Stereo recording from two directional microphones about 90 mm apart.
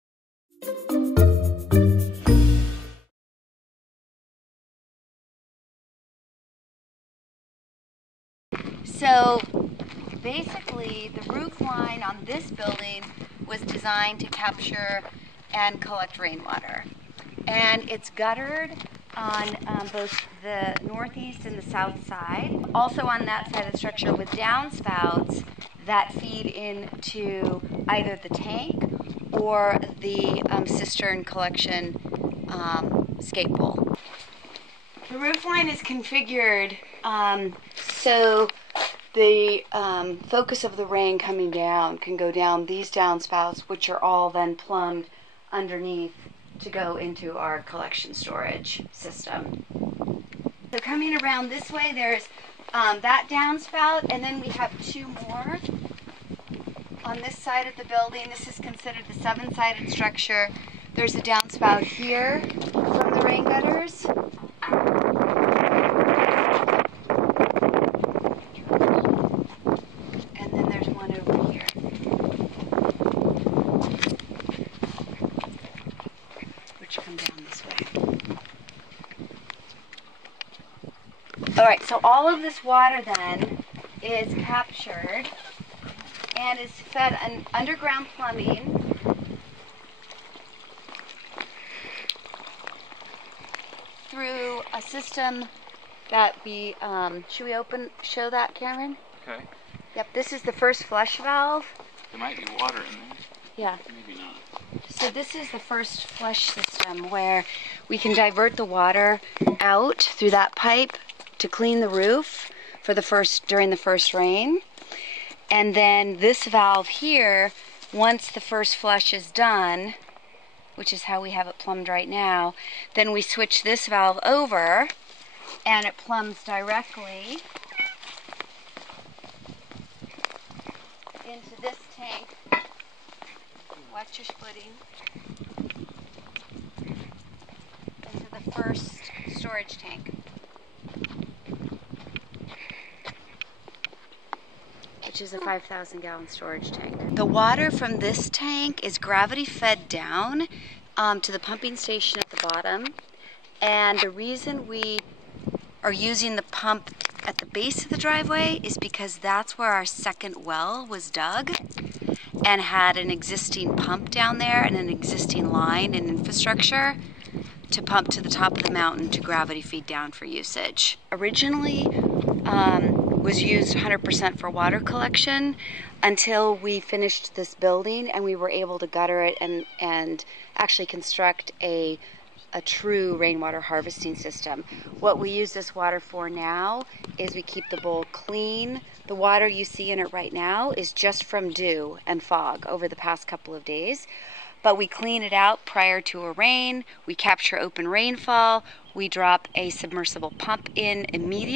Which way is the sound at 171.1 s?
10° right (ahead or behind).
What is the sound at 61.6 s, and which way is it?
Speech, 15° right (ahead or behind).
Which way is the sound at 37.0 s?
20° right (ahead or behind).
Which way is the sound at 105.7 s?
90° left.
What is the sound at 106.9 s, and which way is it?
Speech, 35° left (ahead or behind).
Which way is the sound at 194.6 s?
25° right (ahead or behind).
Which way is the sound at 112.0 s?
35° left (ahead or behind).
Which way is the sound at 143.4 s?
50° right (ahead or behind).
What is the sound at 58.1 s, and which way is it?
Speech, 10° right (ahead or behind).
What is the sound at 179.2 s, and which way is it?
Speech, 35° right (ahead or behind).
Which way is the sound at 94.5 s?
55° left (ahead or behind).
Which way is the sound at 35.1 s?
5° left (ahead or behind).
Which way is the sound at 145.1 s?
40° left (ahead or behind).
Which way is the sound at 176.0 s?
20° right (ahead or behind).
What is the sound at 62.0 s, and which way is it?
Speech, 35° right (ahead or behind).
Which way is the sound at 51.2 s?
30° left (ahead or behind).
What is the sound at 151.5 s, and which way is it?
Speech, 35° left (ahead or behind).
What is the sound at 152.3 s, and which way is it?
Speech, 45° left (ahead or behind).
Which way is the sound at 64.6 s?
15° left (ahead or behind).